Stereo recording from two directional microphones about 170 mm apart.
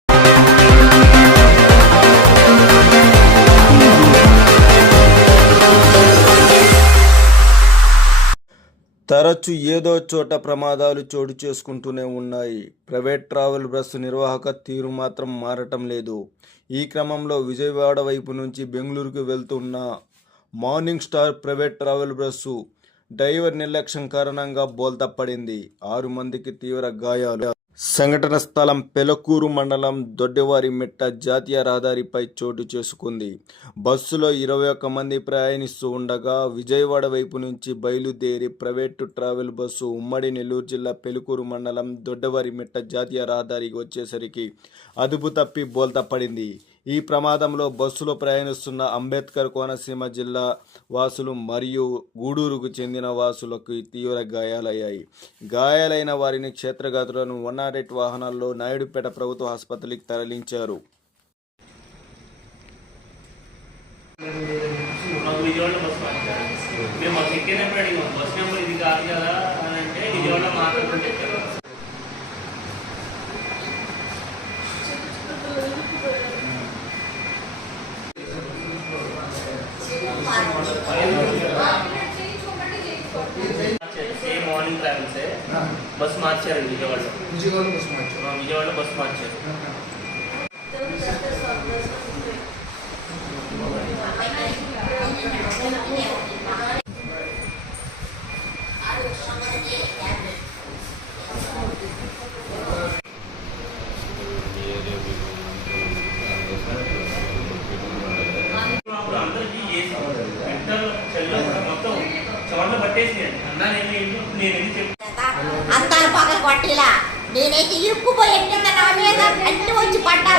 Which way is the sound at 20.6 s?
25° left (ahead or behind).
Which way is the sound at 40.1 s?
30° left (ahead or behind).